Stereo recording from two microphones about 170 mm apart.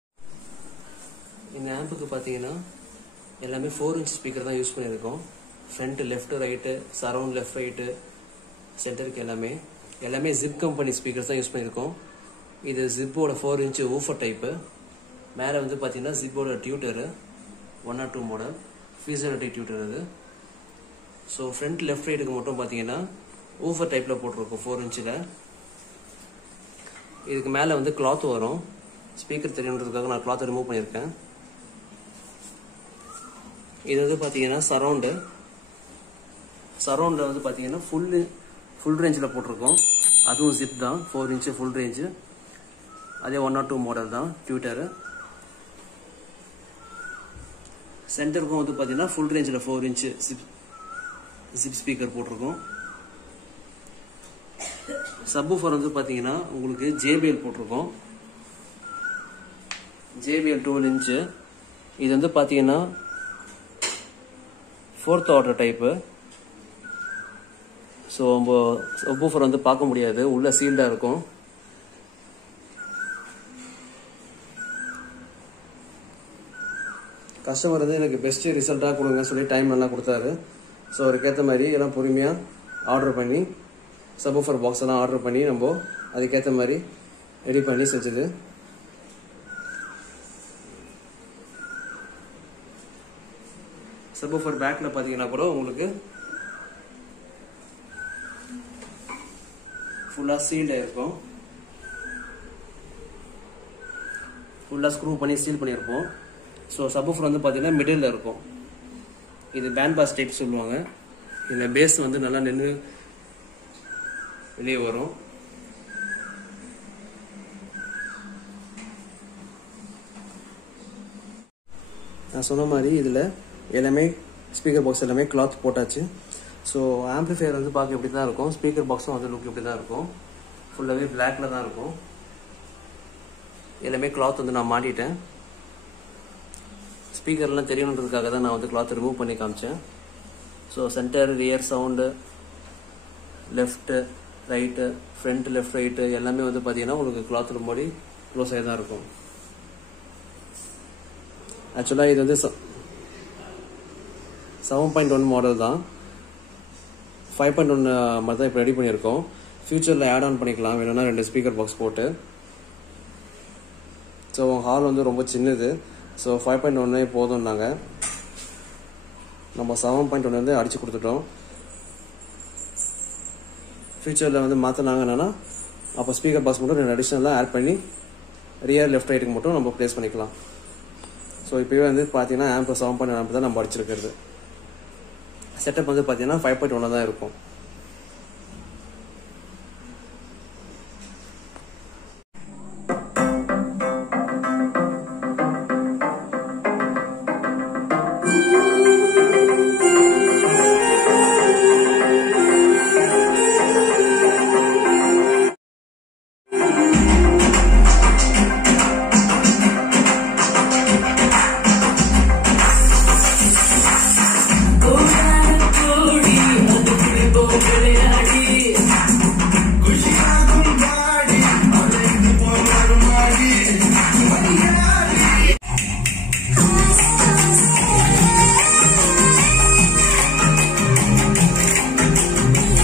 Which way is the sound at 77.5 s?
25° right (ahead or behind).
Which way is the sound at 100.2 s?
45° right (ahead or behind).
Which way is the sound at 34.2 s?
50° right (ahead or behind).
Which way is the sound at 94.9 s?
30° right (ahead or behind).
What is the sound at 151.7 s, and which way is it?
A man's voice, 30° left (ahead or behind).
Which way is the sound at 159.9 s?
45° left (ahead or behind).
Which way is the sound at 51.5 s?
45° right (ahead or behind).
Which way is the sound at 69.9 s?
30° left (ahead or behind).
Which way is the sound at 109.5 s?
40° right (ahead or behind).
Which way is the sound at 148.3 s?
50° left (ahead or behind).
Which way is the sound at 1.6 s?
35° right (ahead or behind).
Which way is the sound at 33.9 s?
40° right (ahead or behind).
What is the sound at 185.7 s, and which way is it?
A man's voice, 25° left (ahead or behind).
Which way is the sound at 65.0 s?
40° left (ahead or behind).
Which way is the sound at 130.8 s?
25° left (ahead or behind).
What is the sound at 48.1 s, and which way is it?
Speech, 50° right (ahead or behind).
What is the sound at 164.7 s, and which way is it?
A man's voice, 25° left (ahead or behind).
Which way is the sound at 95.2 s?
45° right (ahead or behind).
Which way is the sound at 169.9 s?
25° left (ahead or behind).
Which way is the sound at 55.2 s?
30° right (ahead or behind).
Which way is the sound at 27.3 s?
30° right (ahead or behind).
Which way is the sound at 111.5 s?
90° right.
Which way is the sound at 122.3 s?
30° left (ahead or behind).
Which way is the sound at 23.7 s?
35° right (ahead or behind).